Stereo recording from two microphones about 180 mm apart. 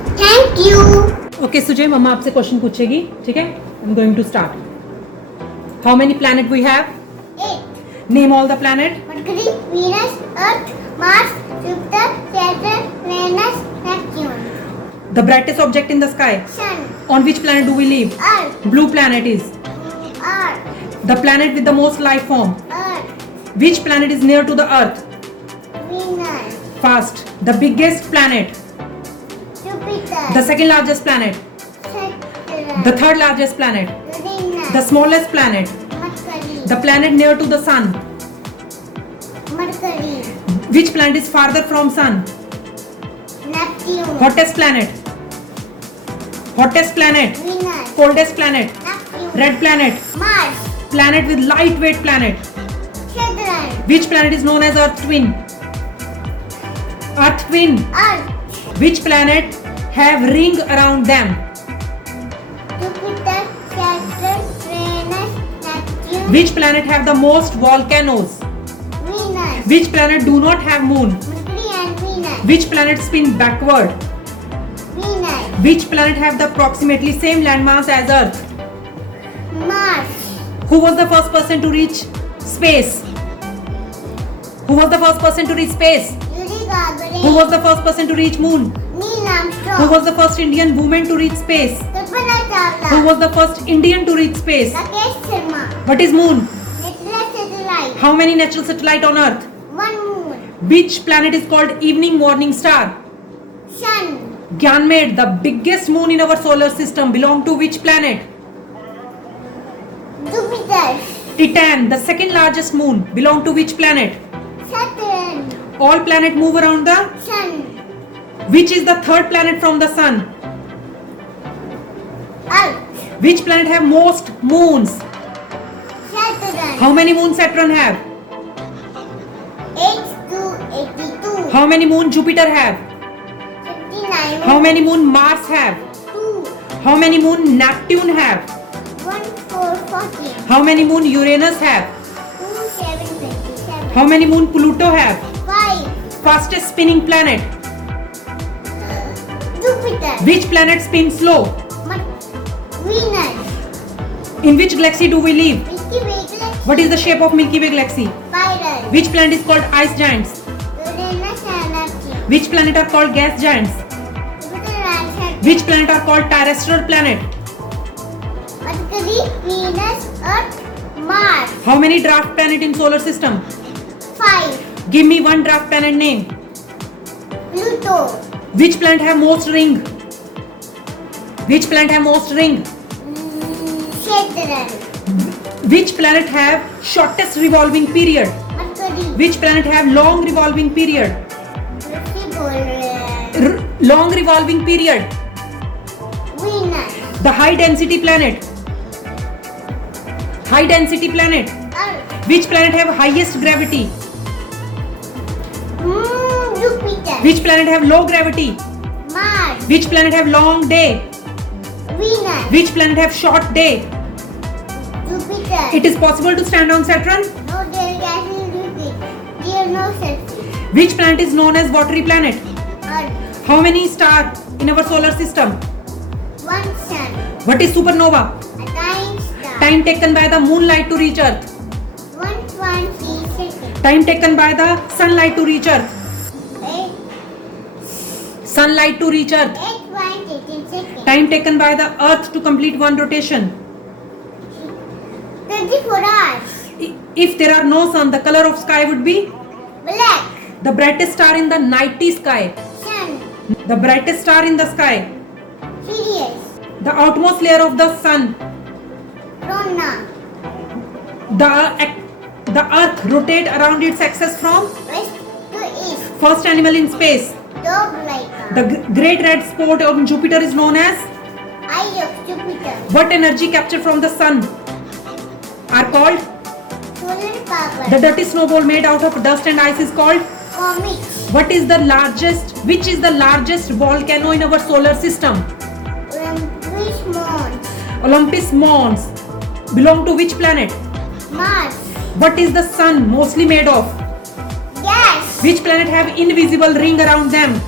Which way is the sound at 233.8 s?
45° left (ahead or behind).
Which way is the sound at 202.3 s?
45° left (ahead or behind).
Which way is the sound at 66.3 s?
45° left (ahead or behind).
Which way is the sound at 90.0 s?
50° left (ahead or behind).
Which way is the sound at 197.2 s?
45° left (ahead or behind).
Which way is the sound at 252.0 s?
55° left (ahead or behind).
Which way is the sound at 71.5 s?
10° left (ahead or behind).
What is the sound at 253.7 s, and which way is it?
A woman's voice, 50° left (ahead or behind).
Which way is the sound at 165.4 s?
45° left (ahead or behind).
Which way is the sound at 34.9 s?
50° left (ahead or behind).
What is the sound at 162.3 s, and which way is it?
Speech, 45° left (ahead or behind).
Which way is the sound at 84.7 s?
50° left (ahead or behind).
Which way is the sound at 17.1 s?
50° left (ahead or behind).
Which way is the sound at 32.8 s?
50° left (ahead or behind).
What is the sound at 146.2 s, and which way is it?
Speech, 45° left (ahead or behind).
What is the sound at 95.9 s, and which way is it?
A woman's voice, 50° left (ahead or behind).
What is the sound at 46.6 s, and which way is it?
Speech, 50° left (ahead or behind).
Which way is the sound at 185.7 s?
50° left (ahead or behind).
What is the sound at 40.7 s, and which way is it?
A woman's voice, 50° left (ahead or behind).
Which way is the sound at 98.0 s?
50° left (ahead or behind).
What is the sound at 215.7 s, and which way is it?
Speech, 50° left (ahead or behind).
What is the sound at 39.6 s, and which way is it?
Music, 10° left (ahead or behind).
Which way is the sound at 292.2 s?
50° left (ahead or behind).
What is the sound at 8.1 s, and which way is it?
A woman's voice, 50° left (ahead or behind).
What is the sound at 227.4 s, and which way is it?
Speech, 45° left (ahead or behind).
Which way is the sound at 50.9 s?
50° left (ahead or behind).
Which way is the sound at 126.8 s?
50° left (ahead or behind).